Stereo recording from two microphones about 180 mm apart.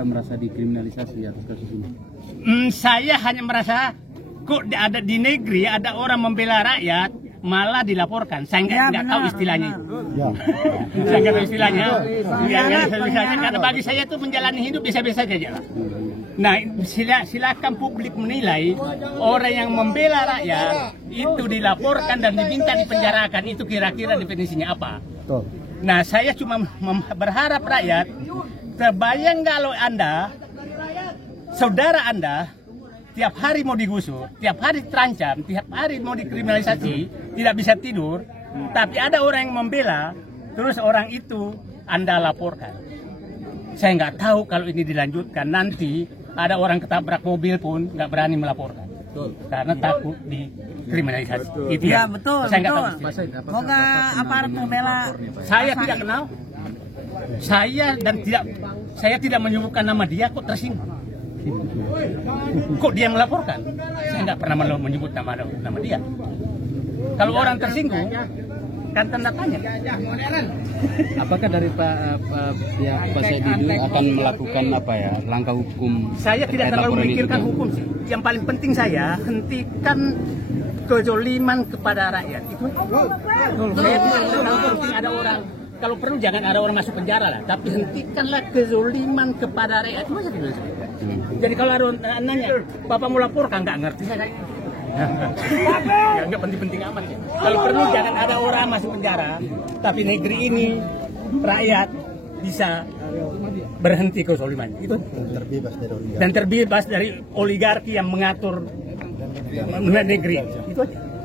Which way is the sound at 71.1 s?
60° right (ahead or behind).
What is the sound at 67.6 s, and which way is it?
A woman's voice, 60° left (ahead or behind).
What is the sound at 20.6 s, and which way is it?
Speech, 30° left (ahead or behind).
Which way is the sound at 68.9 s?
10° left (ahead or behind).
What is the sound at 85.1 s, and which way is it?
A man's voice, 30° left (ahead or behind).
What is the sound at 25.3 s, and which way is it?
A man's voice, 20° right (ahead or behind).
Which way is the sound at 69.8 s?
70° left (ahead or behind).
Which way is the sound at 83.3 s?
60° left (ahead or behind).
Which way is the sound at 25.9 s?
Centre (ahead or behind).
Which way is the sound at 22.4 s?
Centre (ahead or behind).